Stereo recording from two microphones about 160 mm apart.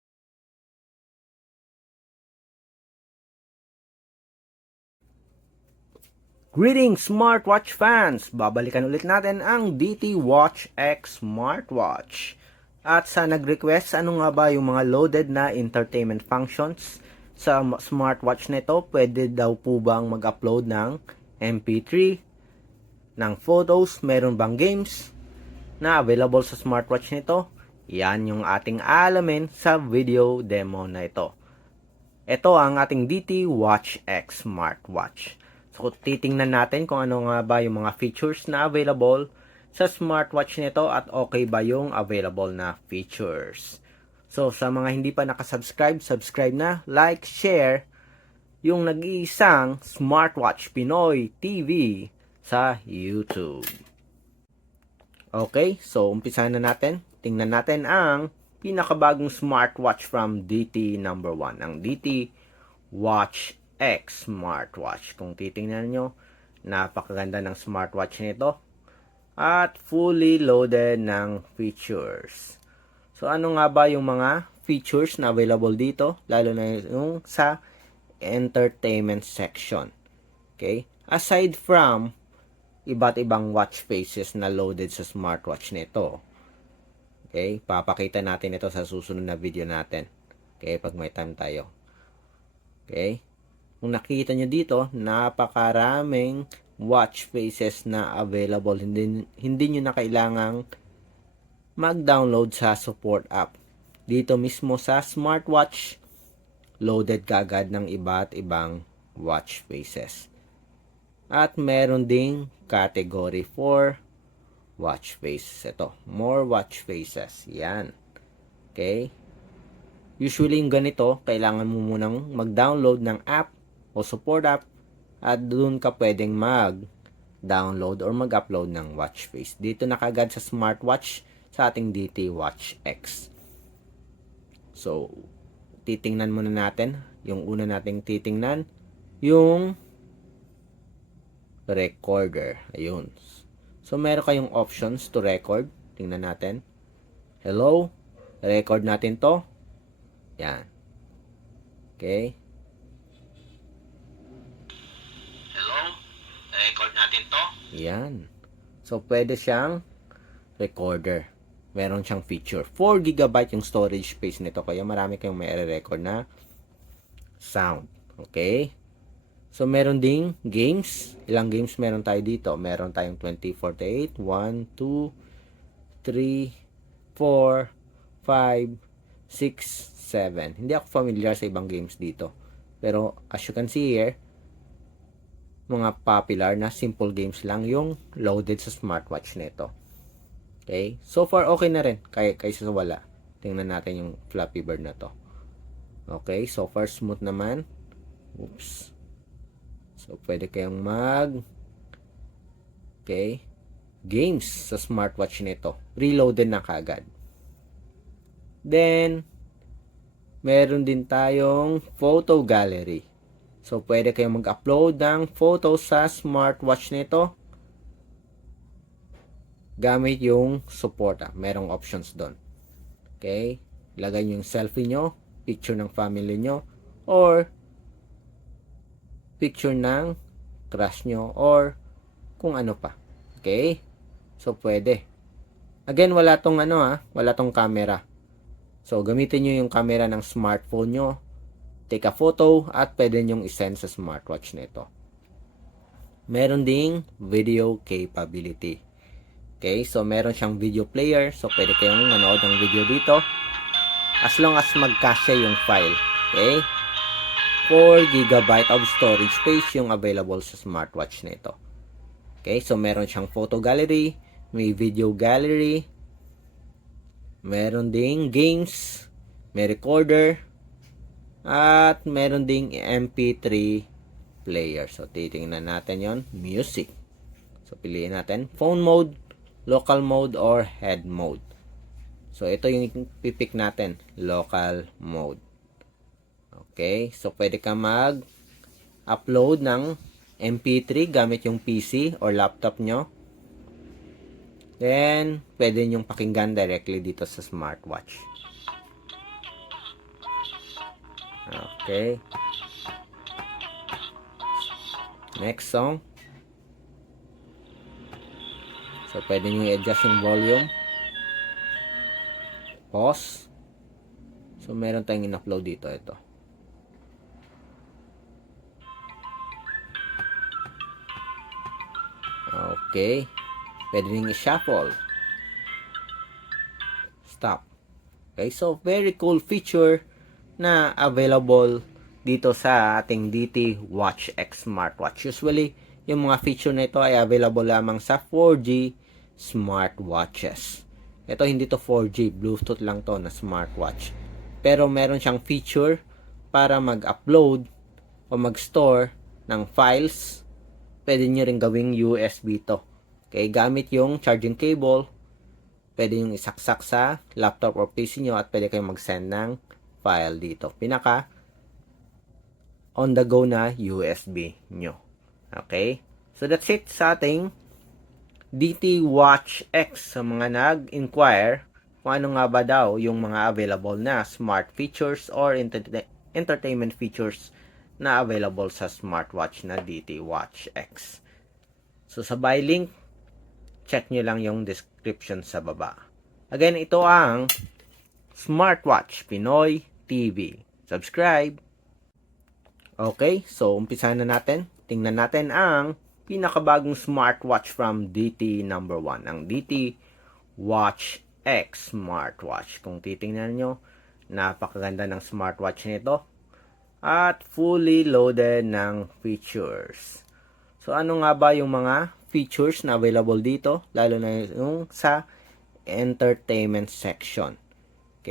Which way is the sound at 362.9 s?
30° right (ahead or behind).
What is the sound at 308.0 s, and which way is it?
Music, 35° right (ahead or behind).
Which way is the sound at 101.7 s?
40° right (ahead or behind).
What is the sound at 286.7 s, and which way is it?
Speech, 40° right (ahead or behind).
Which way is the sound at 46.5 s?
25° right (ahead or behind).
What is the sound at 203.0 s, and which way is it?
Speech, 40° right (ahead or behind).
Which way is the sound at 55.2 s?
20° right (ahead or behind).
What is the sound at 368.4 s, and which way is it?
Speech, 30° right (ahead or behind).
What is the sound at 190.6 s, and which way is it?
Speech, 35° right (ahead or behind).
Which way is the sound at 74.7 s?
45° right (ahead or behind).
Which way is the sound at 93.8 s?
40° right (ahead or behind).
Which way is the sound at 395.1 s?
25° right (ahead or behind).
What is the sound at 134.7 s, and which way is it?
A man's voice, 40° right (ahead or behind).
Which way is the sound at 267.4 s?
40° right (ahead or behind).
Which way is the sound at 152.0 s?
40° right (ahead or behind).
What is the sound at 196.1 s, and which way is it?
Speech, 40° right (ahead or behind).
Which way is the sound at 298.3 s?
35° right (ahead or behind).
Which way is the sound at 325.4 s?
35° right (ahead or behind).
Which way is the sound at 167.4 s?
40° right (ahead or behind).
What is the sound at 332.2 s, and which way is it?
Speech, 20° right (ahead or behind).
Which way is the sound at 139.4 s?
45° right (ahead or behind).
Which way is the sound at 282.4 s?
40° right (ahead or behind).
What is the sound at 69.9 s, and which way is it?
Speech, 15° right (ahead or behind).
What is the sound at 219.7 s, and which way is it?
Speech, 40° right (ahead or behind).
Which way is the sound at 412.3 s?
40° right (ahead or behind).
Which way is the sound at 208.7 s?
40° right (ahead or behind).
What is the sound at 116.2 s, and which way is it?
Speech, 45° right (ahead or behind).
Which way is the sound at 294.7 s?
35° right (ahead or behind).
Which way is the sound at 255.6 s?
30° right (ahead or behind).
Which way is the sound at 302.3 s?
35° right (ahead or behind).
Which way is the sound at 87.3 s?
40° right (ahead or behind).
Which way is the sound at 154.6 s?
35° right (ahead or behind).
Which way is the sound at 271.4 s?
35° right (ahead or behind).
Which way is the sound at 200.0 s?
40° right (ahead or behind).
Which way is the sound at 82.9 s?
20° right (ahead or behind).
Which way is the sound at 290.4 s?
35° right (ahead or behind).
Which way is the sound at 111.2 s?
40° right (ahead or behind).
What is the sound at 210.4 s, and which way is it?
Speech, 40° right (ahead or behind).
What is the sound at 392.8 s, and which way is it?
Speech, 20° right (ahead or behind).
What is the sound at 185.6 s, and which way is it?
A man's voice, 45° right (ahead or behind).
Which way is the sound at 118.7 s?
40° right (ahead or behind).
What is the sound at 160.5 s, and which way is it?
Speech, 35° right (ahead or behind).